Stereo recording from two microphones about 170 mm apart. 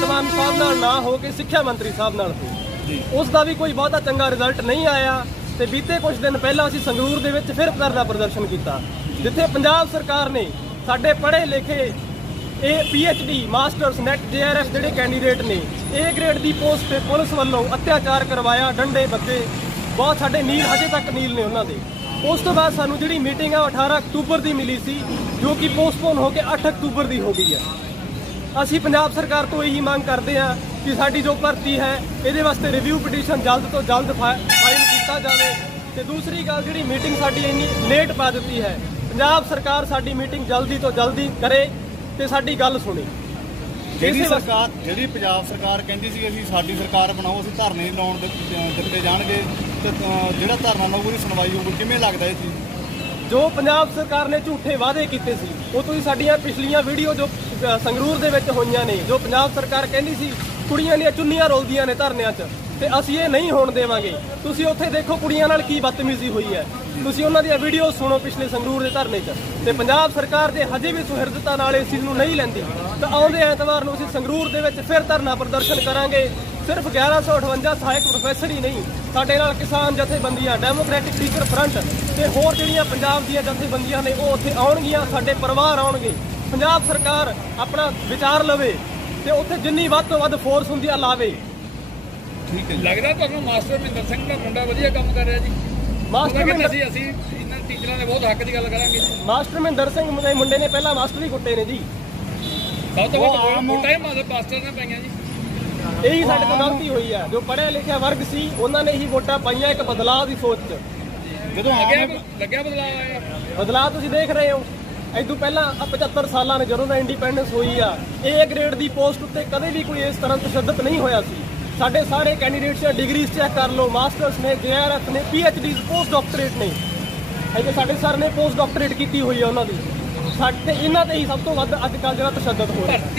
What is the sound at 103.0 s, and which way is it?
Speech, 80° right.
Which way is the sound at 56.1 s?
10° right (ahead or behind).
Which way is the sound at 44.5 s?
60° right (ahead or behind).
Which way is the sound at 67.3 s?
5° right (ahead or behind).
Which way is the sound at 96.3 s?
80° right.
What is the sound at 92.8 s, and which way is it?
Speech, 70° right (ahead or behind).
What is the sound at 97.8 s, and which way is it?
Speech, 80° right.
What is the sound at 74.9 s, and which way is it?
Speech, 5° right (ahead or behind).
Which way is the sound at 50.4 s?
60° right (ahead or behind).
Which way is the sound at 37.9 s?
5° right (ahead or behind).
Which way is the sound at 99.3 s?
5° right (ahead or behind).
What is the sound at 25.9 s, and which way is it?
A man's voice, 5° right (ahead or behind).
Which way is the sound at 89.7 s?
5° right (ahead or behind).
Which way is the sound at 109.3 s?
10° right (ahead or behind).